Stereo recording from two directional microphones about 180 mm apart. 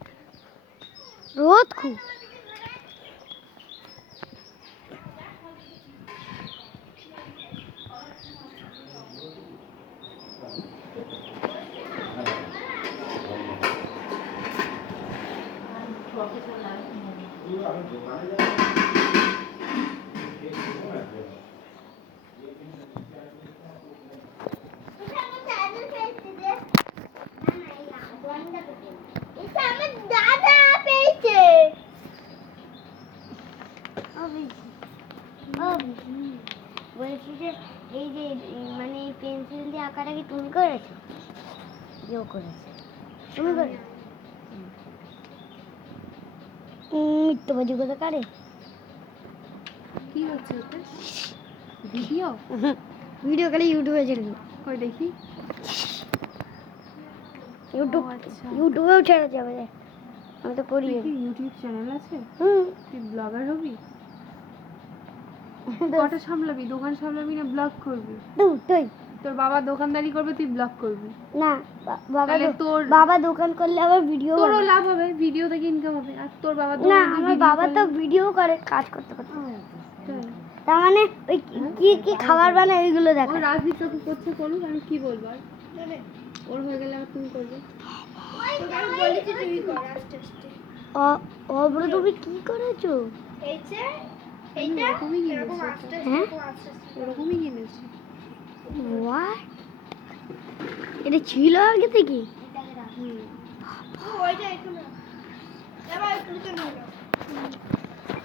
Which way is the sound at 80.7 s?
15° right (ahead or behind).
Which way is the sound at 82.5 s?
15° right (ahead or behind).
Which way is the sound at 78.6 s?
Centre (ahead or behind).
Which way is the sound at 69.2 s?
20° right (ahead or behind).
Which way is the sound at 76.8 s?
Centre (ahead or behind).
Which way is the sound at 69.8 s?
30° right (ahead or behind).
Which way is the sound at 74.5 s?
50° right (ahead or behind).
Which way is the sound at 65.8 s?
20° right (ahead or behind).